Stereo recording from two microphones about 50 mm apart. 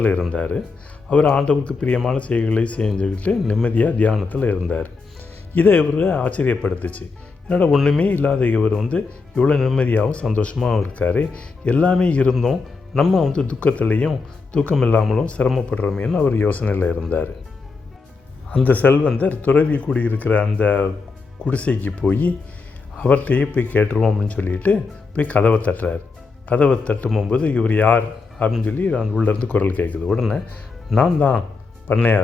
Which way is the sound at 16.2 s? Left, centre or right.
Left.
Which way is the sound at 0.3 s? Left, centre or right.
Left.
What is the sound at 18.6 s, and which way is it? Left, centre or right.
Speech, left.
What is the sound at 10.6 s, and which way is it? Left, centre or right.
Speech, centre.